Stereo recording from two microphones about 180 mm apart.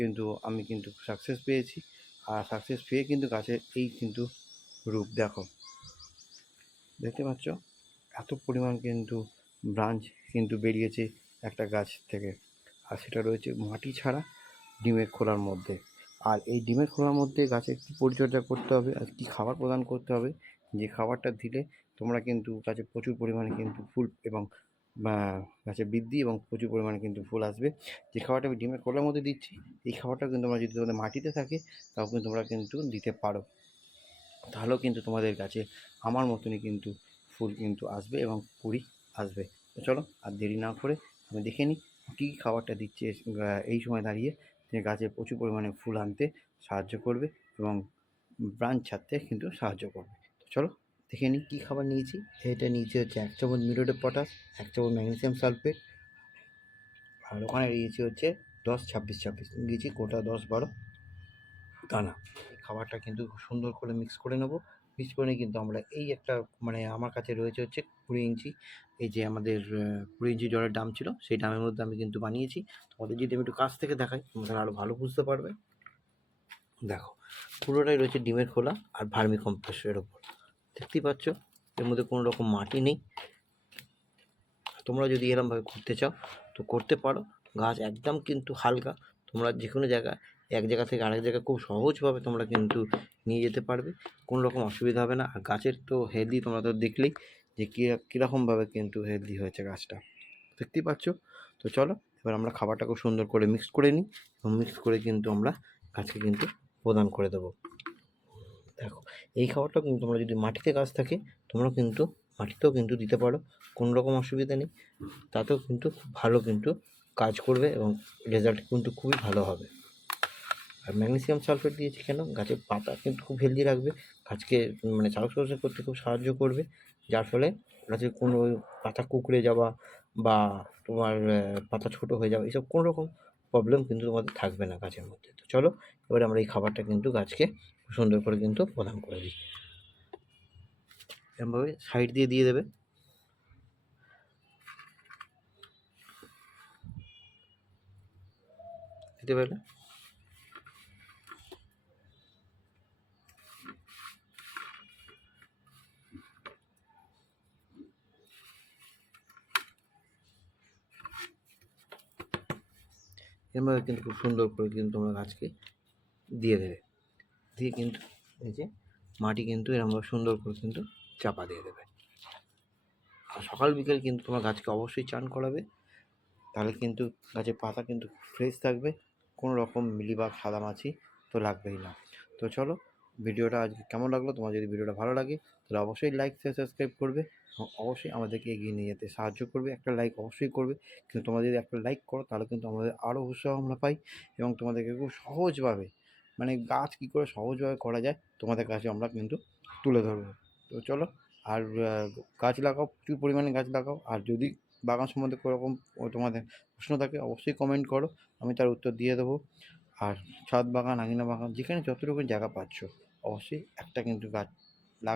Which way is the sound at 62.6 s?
5° left (ahead or behind).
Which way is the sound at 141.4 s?
Centre (ahead or behind).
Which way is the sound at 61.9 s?
15° left (ahead or behind).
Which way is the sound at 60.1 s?
25° left (ahead or behind).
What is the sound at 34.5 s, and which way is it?
Speech, 5° right (ahead or behind).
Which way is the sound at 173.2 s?
5° right (ahead or behind).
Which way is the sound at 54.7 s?
30° left (ahead or behind).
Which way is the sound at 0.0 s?
5° right (ahead or behind).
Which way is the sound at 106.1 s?
25° right (ahead or behind).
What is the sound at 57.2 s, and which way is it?
Speech, 20° left (ahead or behind).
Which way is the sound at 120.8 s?
Centre (ahead or behind).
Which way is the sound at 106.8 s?
5° right (ahead or behind).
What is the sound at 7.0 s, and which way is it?
Speech, centre (ahead or behind).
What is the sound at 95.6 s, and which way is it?
Speech, centre (ahead or behind).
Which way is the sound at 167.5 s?
Centre (ahead or behind).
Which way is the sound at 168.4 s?
15° left (ahead or behind).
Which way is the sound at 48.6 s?
Centre (ahead or behind).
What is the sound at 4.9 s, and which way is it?
Cricket, 10° left (ahead or behind).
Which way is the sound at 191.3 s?
10° right (ahead or behind).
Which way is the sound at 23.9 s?
5° right (ahead or behind).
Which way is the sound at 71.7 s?
5° right (ahead or behind).